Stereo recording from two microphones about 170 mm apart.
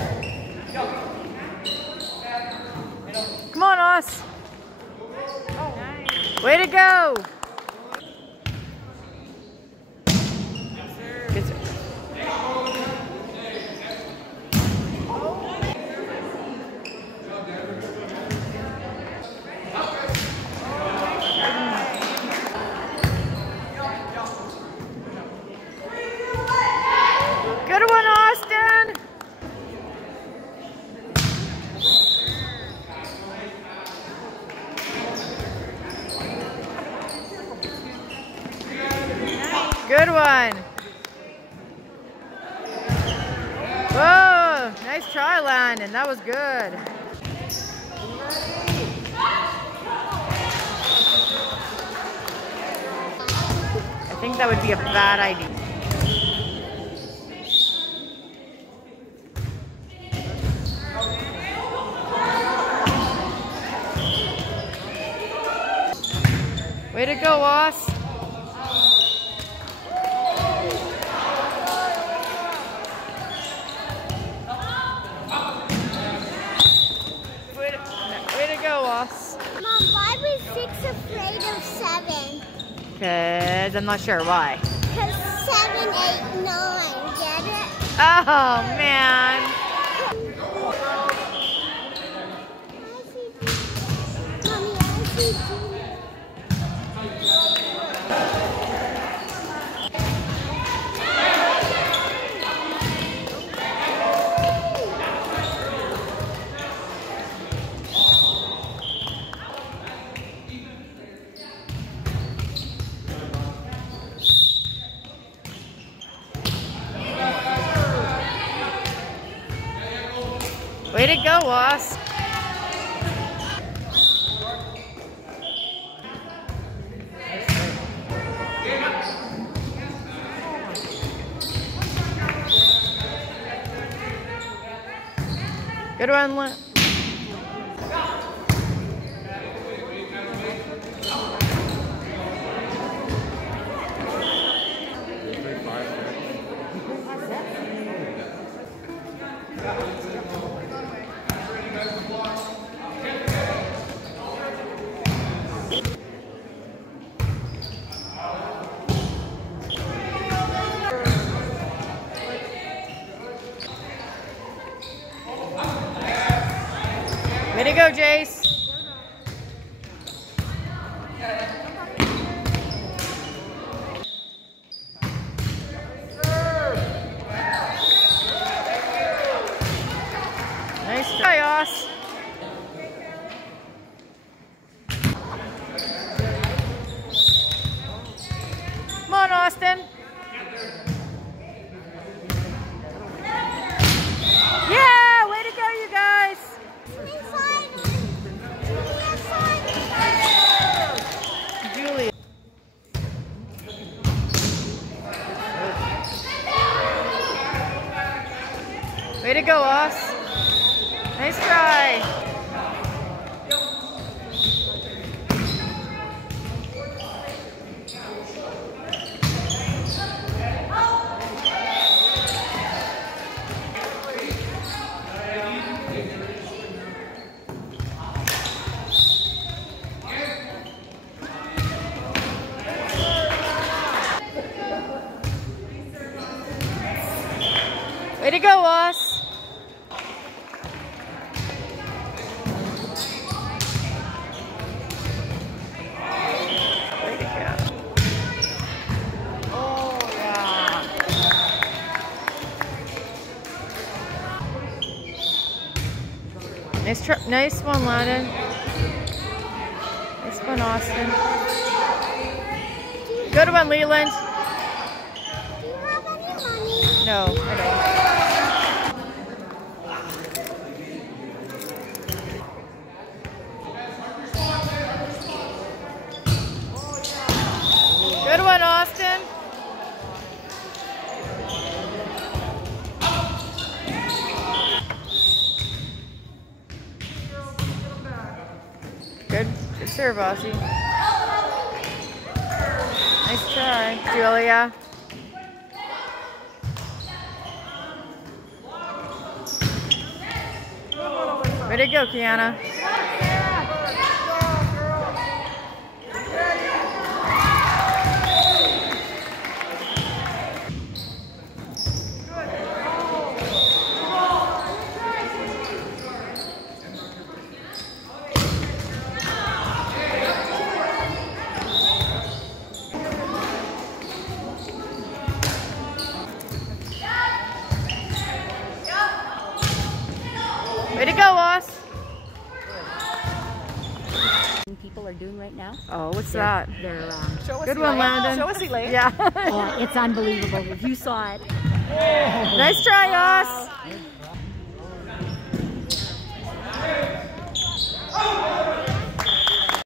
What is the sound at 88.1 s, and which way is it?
Speech, centre (ahead or behind).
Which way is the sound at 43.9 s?
5° right (ahead or behind).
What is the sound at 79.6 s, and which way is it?
Basketball bounce, 10° left (ahead or behind).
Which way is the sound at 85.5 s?
20° left (ahead or behind).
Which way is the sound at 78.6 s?
5° left (ahead or behind).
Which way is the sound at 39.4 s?
Centre (ahead or behind).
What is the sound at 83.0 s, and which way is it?
Speech, 5° left (ahead or behind).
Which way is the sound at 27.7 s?
Centre (ahead or behind).